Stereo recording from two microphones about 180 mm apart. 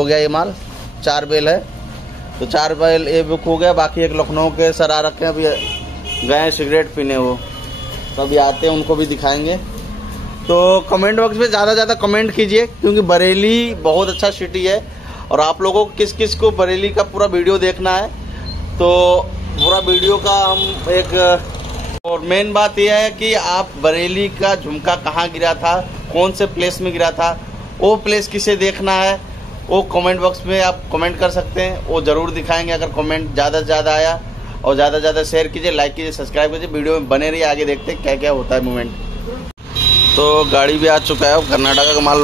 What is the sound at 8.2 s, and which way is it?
Speech, 25° left (ahead or behind).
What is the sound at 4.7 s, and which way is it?
A man's voice, 5° left (ahead or behind).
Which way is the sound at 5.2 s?
15° left (ahead or behind).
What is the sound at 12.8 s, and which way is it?
A man's voice, 20° left (ahead or behind).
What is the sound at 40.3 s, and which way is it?
Speech, 5° left (ahead or behind).